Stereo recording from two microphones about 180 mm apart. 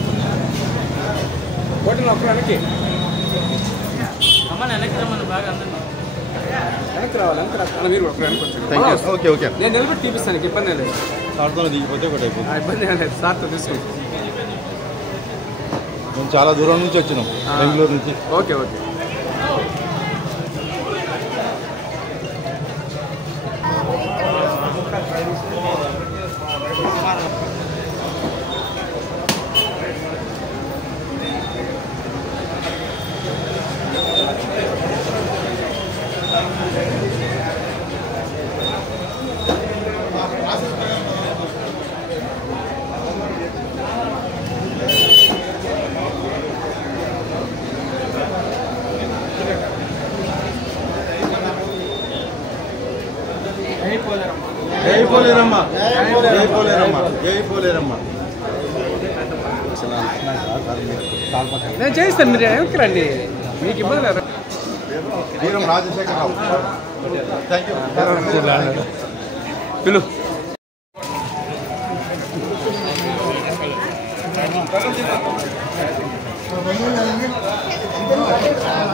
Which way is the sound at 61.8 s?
5° left (ahead or behind).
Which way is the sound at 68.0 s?
20° right (ahead or behind).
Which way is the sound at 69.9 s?
10° right (ahead or behind).